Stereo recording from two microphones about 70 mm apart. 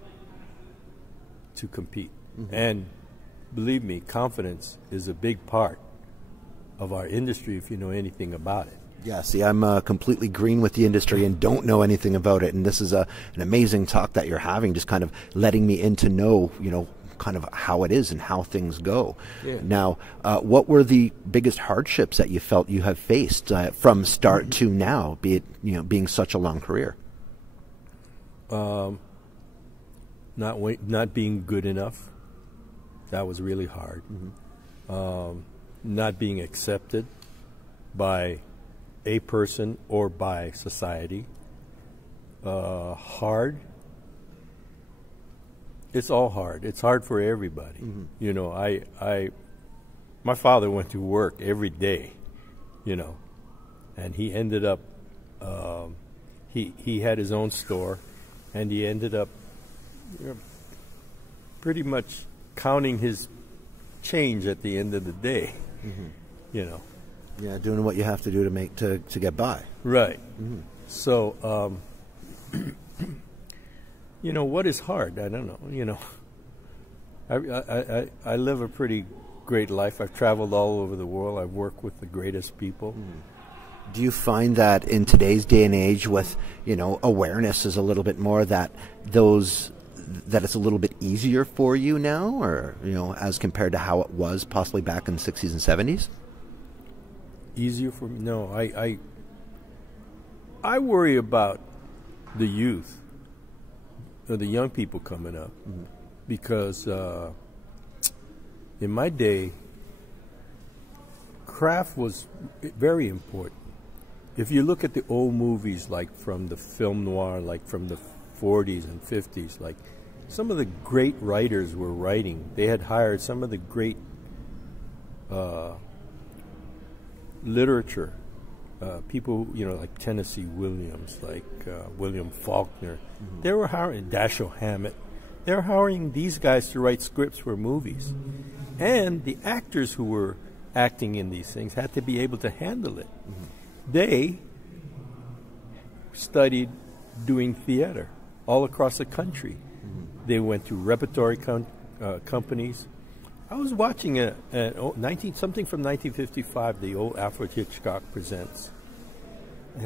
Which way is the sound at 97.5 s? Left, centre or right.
Left.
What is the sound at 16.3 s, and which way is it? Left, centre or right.
A man's voice, centre.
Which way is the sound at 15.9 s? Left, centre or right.
Centre.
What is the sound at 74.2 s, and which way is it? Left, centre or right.
Speech, left.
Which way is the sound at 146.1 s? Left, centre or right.
Left.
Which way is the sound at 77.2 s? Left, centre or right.
Left.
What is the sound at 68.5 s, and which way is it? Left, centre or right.
Speech, right.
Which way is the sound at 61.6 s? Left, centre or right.
Left.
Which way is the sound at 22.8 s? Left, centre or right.
Right.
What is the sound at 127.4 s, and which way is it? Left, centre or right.
Speech, left.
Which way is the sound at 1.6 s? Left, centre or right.
Left.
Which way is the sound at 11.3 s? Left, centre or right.
Centre.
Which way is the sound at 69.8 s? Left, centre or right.
Left.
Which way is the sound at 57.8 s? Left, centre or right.
Left.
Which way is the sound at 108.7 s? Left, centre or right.
Left.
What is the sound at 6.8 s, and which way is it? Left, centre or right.
Speech, left.